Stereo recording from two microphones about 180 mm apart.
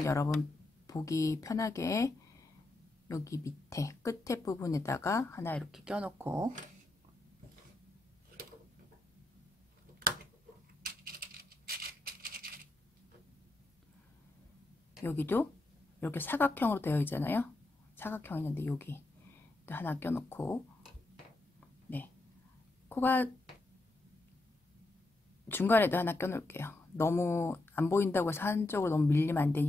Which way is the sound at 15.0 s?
10° left (ahead or behind).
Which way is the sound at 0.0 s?
15° left (ahead or behind).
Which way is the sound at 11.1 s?
55° right (ahead or behind).